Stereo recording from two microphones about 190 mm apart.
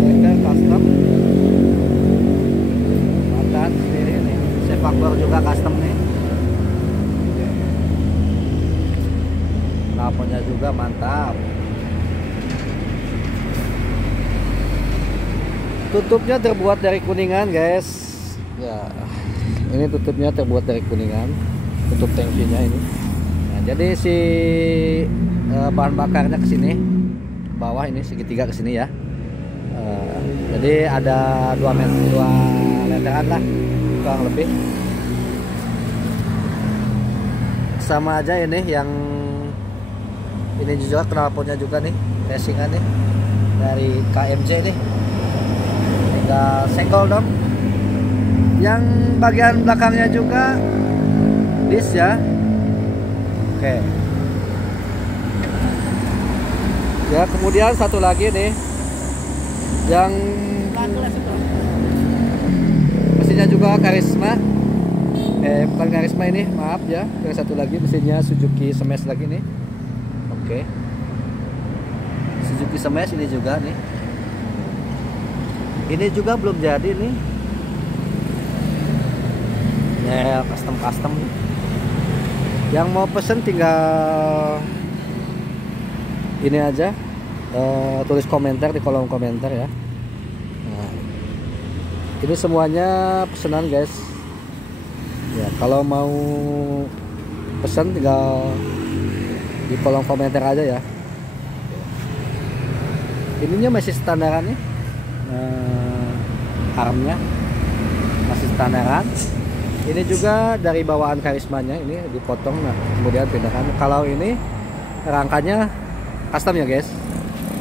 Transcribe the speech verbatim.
custom. Badan sendiri nih, sepak bor juga custom nih. Plafonnya juga mantap. Tutupnya terbuat dari kuningan guys. Ya, ini tutupnya terbuat dari kuningan. Tutup tangkinya ini. Nah, jadi si eh, bahan bakarnya ke sini, bawah ini segitiga ke sini ya. Eh, jadi ada dua meter, dua leteran lah, kurang lebih. Sama aja ini yang ini juga knalpotnya juga nih, racingan nih dari K M J nih. Tinggal senggol dong. Yang bagian belakangnya juga dis ya. Oke. Ya, kemudian satu lagi nih yang mesinnya juga Karisma. Eh bukan Karisma ini, maaf ya. Yang satu lagi mesinnya Suzuki Smash lagi nih. Oke. Suzuki Smash ini juga nih. Ini juga belum jadi nih. Ya, custom-custom. Yang mau pesen tinggal ini aja, uh, tulis komentar di kolom komentar ya. Nah, ini semuanya pesanan guys. Ya, kalau mau pesan tinggal di kolom komentar aja ya. Ininya masih standaran nih, uh, armnya masih standaran. Ini juga dari bawaan Karismanya, ini dipotong, nah kemudian pindahkan. Kalau ini rangkanya custom ya guys.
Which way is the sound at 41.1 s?
15° left (ahead or behind).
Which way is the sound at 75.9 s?
5° right (ahead or behind).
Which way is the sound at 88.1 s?
Centre (ahead or behind).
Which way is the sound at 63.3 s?
Centre (ahead or behind).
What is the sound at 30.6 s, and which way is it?
Speech, 5° right (ahead or behind).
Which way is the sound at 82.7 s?
Centre (ahead or behind).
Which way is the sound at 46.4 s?
15° left (ahead or behind).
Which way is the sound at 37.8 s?
15° left (ahead or behind).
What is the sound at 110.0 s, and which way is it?
Speech, 5° right (ahead or behind).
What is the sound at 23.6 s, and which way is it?
Speech, 5° right (ahead or behind).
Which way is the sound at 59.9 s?
Centre (ahead or behind).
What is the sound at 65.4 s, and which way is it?
Speech, centre (ahead or behind).